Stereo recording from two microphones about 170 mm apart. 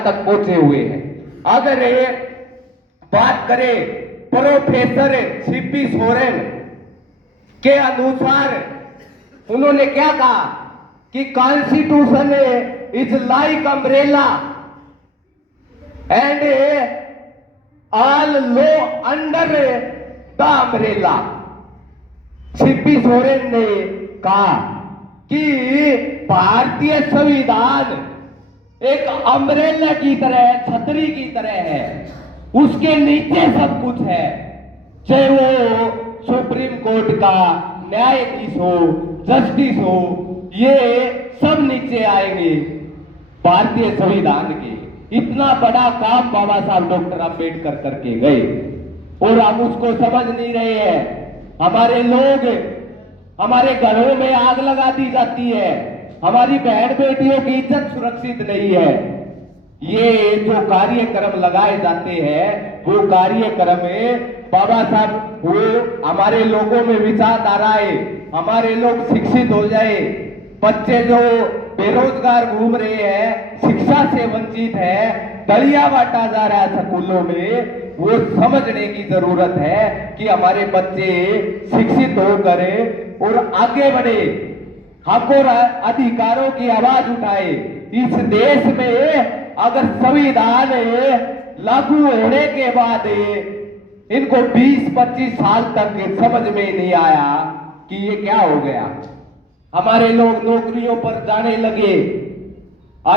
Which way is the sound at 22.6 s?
25° right (ahead or behind).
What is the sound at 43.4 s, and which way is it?
A man's voice, 40° right (ahead or behind).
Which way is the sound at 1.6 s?
90° right.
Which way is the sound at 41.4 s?
40° right (ahead or behind).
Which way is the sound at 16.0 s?
25° right (ahead or behind).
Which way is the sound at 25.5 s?
25° right (ahead or behind).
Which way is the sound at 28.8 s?
30° right (ahead or behind).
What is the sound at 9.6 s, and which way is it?
A man's voice, 30° right (ahead or behind).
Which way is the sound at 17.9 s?
25° right (ahead or behind).